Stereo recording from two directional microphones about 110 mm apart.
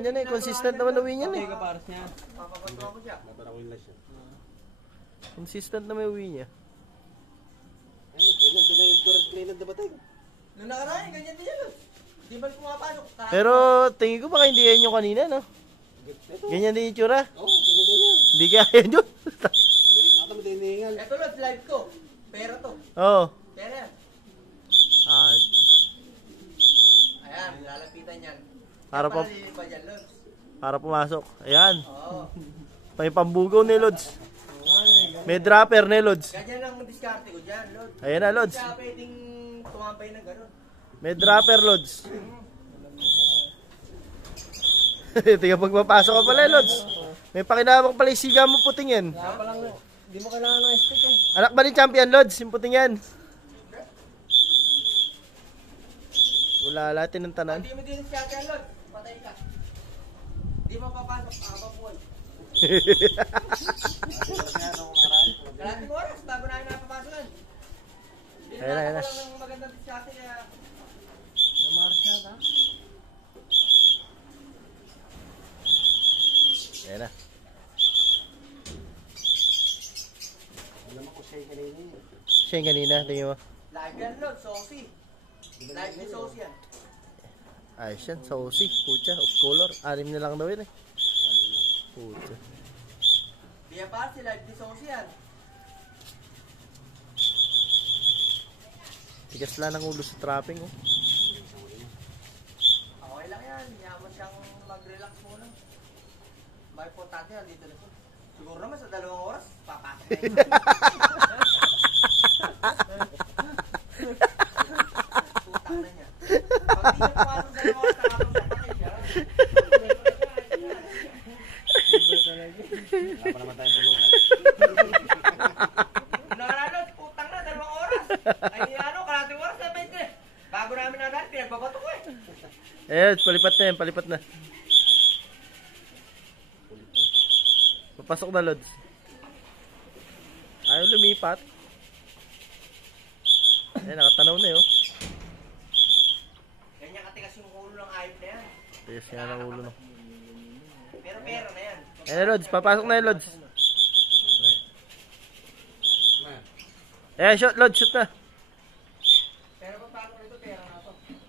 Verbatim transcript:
Yan eh, consistent naman na uwi niyan eh. Consistent na may uwi niya. Ano, ganyan, ganyan yung current cleaner na batay. Nung nakaraan, ganyan din yan. Di ba pumapasok? Pero tingin ko baka hindi yan yung kanina, no? Ganyan din yung tsura? Oo, ganyan din yan. Hindi kaya yun. Ako mo din hihingal. Ito lang, live ko. Pera to. Oo. Pera yan. Ah. Ayan, lalapitan yan. Para pa, para pumasok. Ayan. Oo. May pambugaw ni Lods. May dropper ni Lods. Ganyan ang diskarte ko dyan, Lods. Ayan na, Lods. Hindi ka pwedeng tumampay ng gano'n. May dropper, Lods. Tingnan pagpapasok ka pala, Lods. May pakinabang pala yung siga mo puting yan. Kaya pa lang, hindi mo kailangan ng stick eh. Anak ba ni champion, Lods? Yung puting yan. Wala latin ng tanan. Hindi mo din siya kaya, Lods. Patay ka. Hindi mo papasok. Abang buwan. Kalating oras. Bago na yung napapasokan. Hindi na ako lang ng magandang diskarte kaya... Mamaras na ata. Ayan na. Alam ako siya yung kanina. Siya yung kanina. Tingin mo. Live yan, Lord. Saucy. Live ni saucy yan. Ayos yan, saucy, pucha, of color, anim na lang daw yun eh. Pucha. Kaya pa si live ni saucy yan. Tigas lang ang ulo sa trapping oh. Okay lang yan, yaman siyang mag-relax muna. May importante yan dito na po. Siguro naman sa dalawang oras, papasok na yun. Putang na niya. Pag di na pumasok sa dalawang oras, nakapag sa patay siya. Wala pa naman tayong bulutan. Nakalala, putang na, dalawang oras. Ay ano, kalating oras na pwede. Bago namin na dahil, pinagbabato ko eh. Eh, palipat na yan, palipat na. Papasok na, Lods. Ayaw lumipat. Eh, nakatanaw na yun. Ganyan katigas yung ulo ng ayop na yan. Tigas nga ng ulo no. Pero pero na yan. Eh, Lods, papasok na yan, Lods. Eh, shoot, Lods, shoot na. Pero papasok nito, pera na ito.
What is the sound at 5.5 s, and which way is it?
Speech, 15° right (ahead or behind).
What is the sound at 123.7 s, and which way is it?
Smoke detector, 30° right (ahead or behind).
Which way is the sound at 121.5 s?
15° right (ahead or behind).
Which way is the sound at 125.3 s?
45° right (ahead or behind).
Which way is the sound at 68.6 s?
15° right (ahead or behind).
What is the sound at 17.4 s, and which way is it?
Speech, 55° right (ahead or behind).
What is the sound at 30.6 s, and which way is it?
Speech, centre (ahead or behind).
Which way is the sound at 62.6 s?
10° right (ahead or behind).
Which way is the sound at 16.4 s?
5° right (ahead or behind).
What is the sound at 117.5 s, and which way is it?
Speech, 10° right (ahead or behind).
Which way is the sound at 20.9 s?
40° right (ahead or behind).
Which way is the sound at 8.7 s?
35° right (ahead or behind).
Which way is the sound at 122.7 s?
15° right (ahead or behind).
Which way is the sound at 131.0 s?
10° left (ahead or behind).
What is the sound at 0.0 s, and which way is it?
Speech, 10° right (ahead or behind).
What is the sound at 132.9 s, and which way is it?
Speech, 15° right (ahead or behind).